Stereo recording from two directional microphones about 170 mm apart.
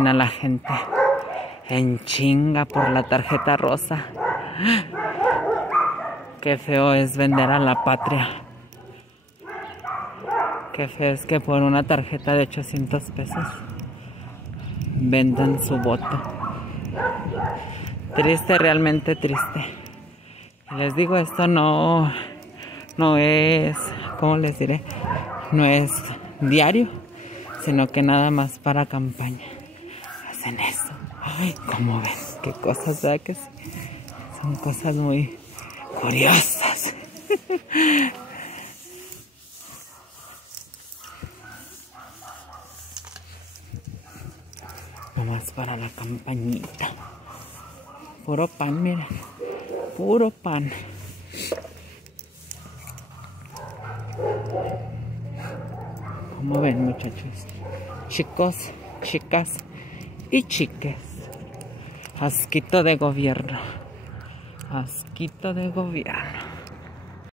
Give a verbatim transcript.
A la gente en chinga por la tarjeta rosa. Qué feo es vender a la patria. Qué feo es que por una tarjeta de ochocientos pesos vendan su voto. Triste, realmente triste. Y les digo, esto no, no es, ¿cómo les diré? No es diario, sino que nada más para campaña. En eso. Ay, como ven, qué cosas, ¿verdad que sí? Son cosas muy curiosas. Nomás para la campañita. Puro pan, miren. Puro pan. Como ven, muchachos. Chicos, chicas y chiques. Asquito de gobierno. Asquito de gobierno.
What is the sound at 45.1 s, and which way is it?
Speech, 40° left (ahead or behind).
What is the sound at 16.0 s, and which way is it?
Speech, 10° left (ahead or behind).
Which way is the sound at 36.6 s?
45° left (ahead or behind).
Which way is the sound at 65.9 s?
20° left (ahead or behind).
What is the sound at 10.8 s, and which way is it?
Speech, 35° left (ahead or behind).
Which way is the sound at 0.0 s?
30° left (ahead or behind).